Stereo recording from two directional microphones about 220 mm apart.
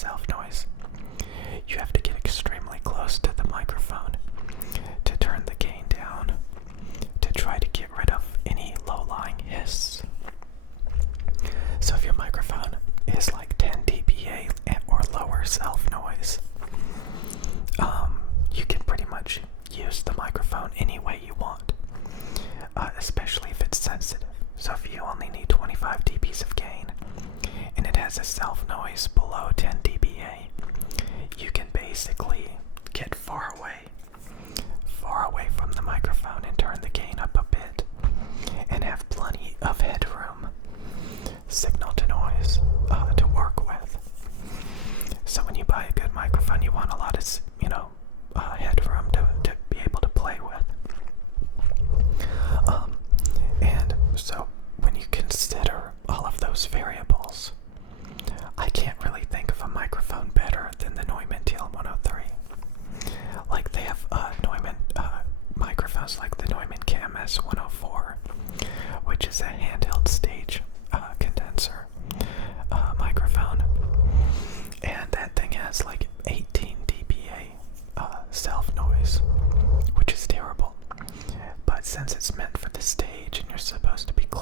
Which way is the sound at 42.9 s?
30° right (ahead or behind).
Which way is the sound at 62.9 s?
15° left (ahead or behind).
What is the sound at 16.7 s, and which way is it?
Whispering, 15° left (ahead or behind).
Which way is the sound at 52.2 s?
15° right (ahead or behind).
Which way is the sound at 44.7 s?
Centre (ahead or behind).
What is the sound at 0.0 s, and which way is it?
Whispering, 25° right (ahead or behind).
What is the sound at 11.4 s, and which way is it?
Whispering, 10° right (ahead or behind).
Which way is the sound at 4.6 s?
15° left (ahead or behind).